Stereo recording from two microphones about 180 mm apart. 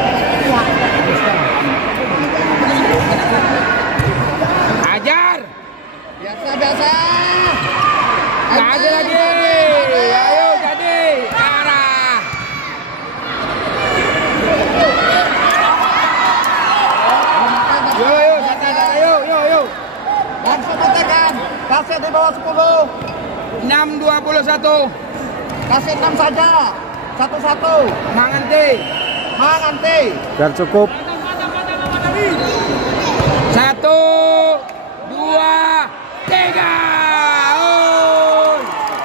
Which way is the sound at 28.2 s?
40° right (ahead or behind).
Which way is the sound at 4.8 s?
55° right (ahead or behind).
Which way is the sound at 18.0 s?
50° right (ahead or behind).